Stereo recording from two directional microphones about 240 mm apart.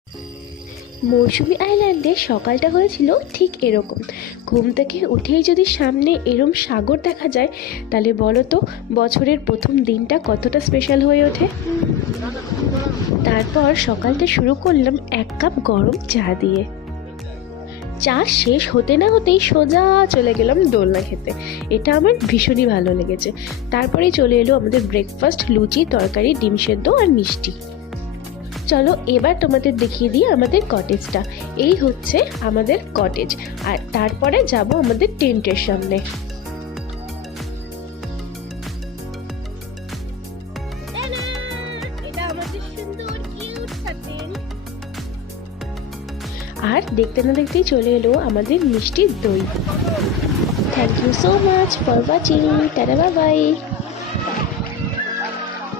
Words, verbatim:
মৌসুমী আইল্যান্ডে সকালটা হয়েছিল ঠিক এরকম। ঘুম থেকে উঠেই যদি সামনে এরম সাগর দেখা যায় তাহলে বলো তো বছরের প্রথম দিনটা কতটা স্পেশাল হয়ে ওঠে। তারপর সকালটা শুরু করলাম এক কাপ গরম চা দিয়ে। চা শেষ হতে না হতেই সোজা চলে গেলাম দোলনা খেতে। এটা আমার ভীষণই ভালো লেগেছে। তারপরে চলে এলো আমাদের ব্রেকফাস্ট, লুচি, তরকারি, ডিম সেদ্ধ আর মিষ্টি। চলো এবার তোমাদের দেখিয়ে দিই আমাদের কটেজটা। এই হচ্ছে আমাদের কটেজ, আর তারপরে যাব আমাদের টেন্টের সামনে। আর দেখতে না দেখতেই চলে এলো আমাদের মিষ্টির দই। Thank you so much for watching. Tata bye bye.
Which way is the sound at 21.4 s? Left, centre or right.
Left.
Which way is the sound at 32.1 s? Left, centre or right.
Left.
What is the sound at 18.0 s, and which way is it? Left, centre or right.
Speech, left.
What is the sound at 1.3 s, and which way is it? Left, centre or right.
A woman's voice, left.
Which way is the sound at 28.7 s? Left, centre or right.
Left.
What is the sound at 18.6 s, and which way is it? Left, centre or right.
Speech, left.